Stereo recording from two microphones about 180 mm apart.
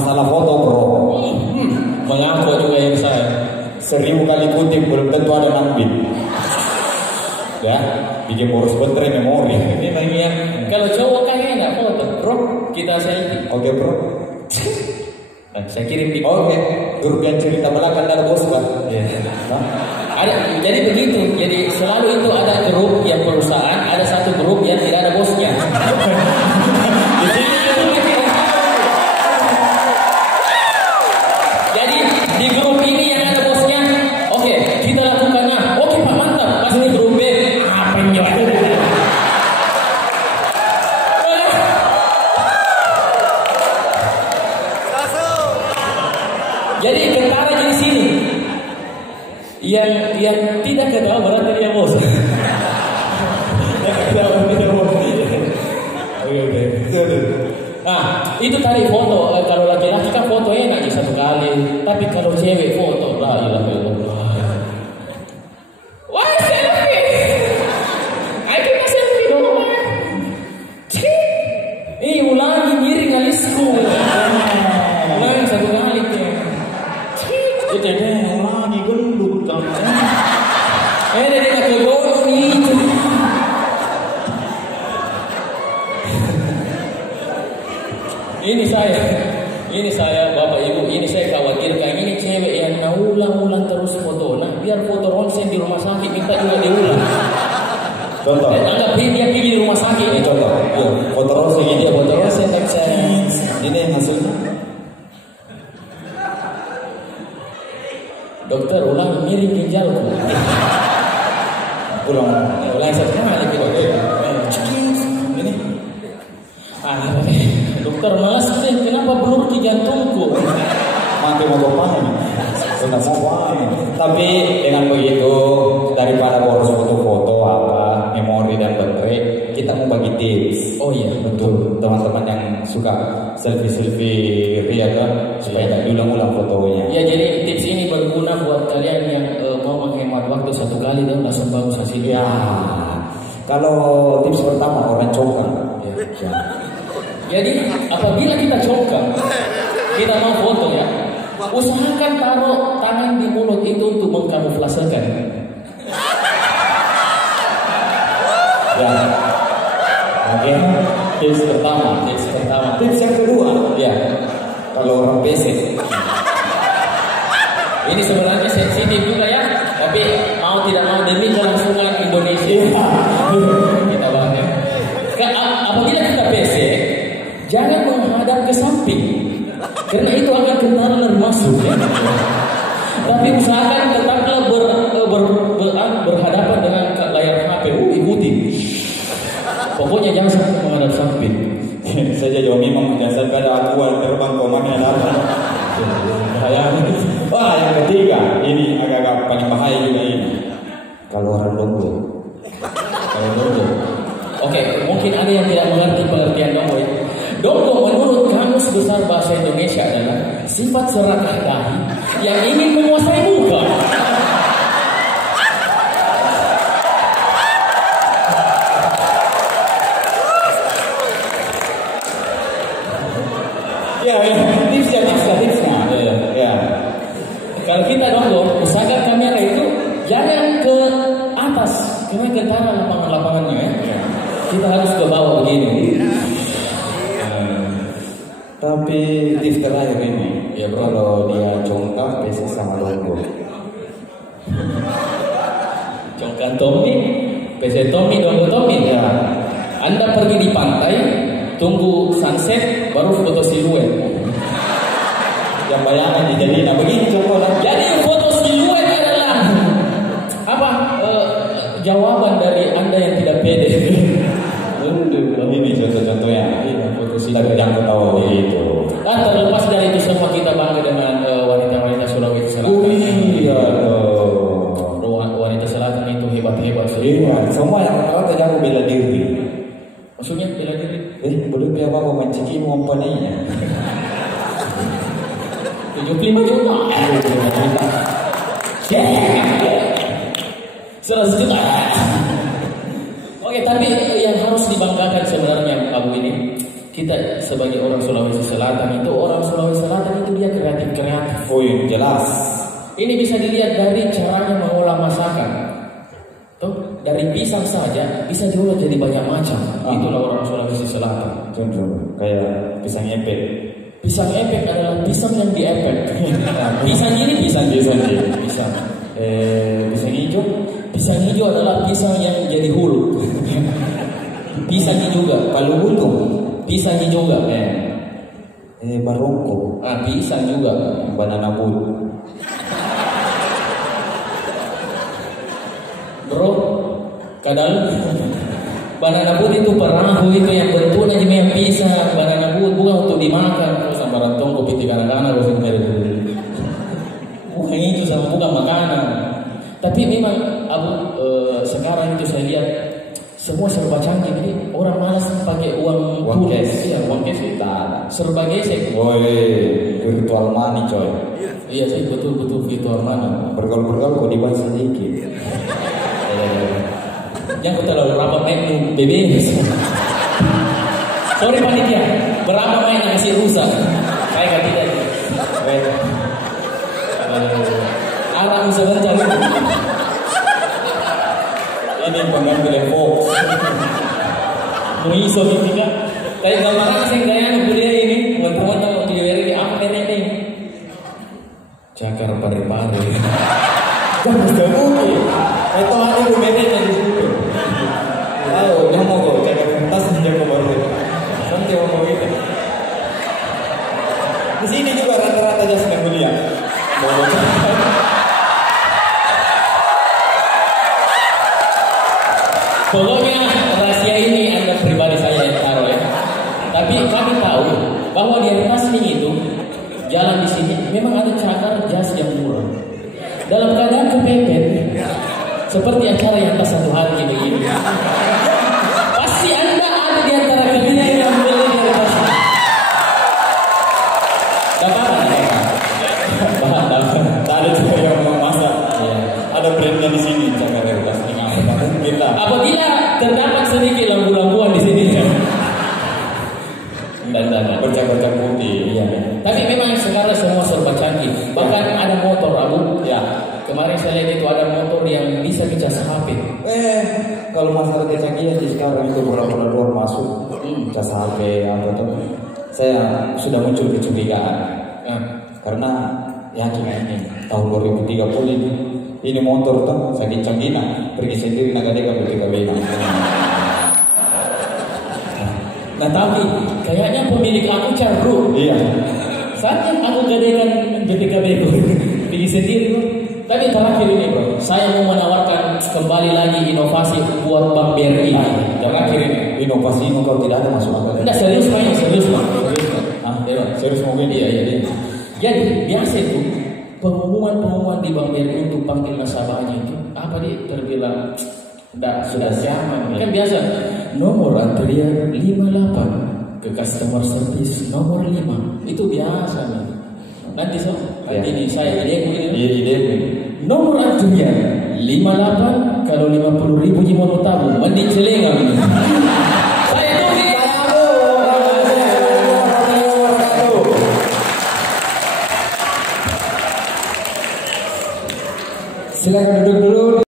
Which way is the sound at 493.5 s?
40° left (ahead or behind).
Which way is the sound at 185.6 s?
35° left (ahead or behind).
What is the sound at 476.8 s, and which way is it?
A woman's voice, 35° left (ahead or behind).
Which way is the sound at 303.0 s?
40° left (ahead or behind).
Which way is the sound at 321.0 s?
40° left (ahead or behind).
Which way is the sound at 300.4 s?
35° left (ahead or behind).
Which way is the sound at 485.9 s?
35° left (ahead or behind).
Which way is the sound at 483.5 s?
35° left (ahead or behind).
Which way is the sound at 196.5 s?
35° left (ahead or behind).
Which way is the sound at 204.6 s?
10° left (ahead or behind).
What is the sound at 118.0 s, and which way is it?
Mantra, 40° left (ahead or behind).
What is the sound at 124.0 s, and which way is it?
Mantra, 40° left (ahead or behind).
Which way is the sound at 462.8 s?
40° left (ahead or behind).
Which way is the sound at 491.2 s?
35° left (ahead or behind).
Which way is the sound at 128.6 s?
40° left (ahead or behind).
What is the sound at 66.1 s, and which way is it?
Music, 35° left (ahead or behind).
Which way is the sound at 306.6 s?
35° left (ahead or behind).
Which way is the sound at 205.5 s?
35° left (ahead or behind).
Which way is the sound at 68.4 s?
40° left (ahead or behind).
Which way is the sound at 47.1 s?
40° left (ahead or behind).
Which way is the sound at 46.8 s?
35° left (ahead or behind).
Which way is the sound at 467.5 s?
35° left (ahead or behind).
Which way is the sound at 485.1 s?
35° left (ahead or behind).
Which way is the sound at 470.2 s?
35° left (ahead or behind).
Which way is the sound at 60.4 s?
35° left (ahead or behind).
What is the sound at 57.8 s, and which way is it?
A man's voice, 40° left (ahead or behind).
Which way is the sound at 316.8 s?
35° left (ahead or behind).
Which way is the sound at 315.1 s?
35° left (ahead or behind).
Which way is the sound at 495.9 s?
40° left (ahead or behind).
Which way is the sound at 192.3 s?
35° left (ahead or behind).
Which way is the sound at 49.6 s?
40° left (ahead or behind).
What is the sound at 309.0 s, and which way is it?
A man's voice, 40° left (ahead or behind).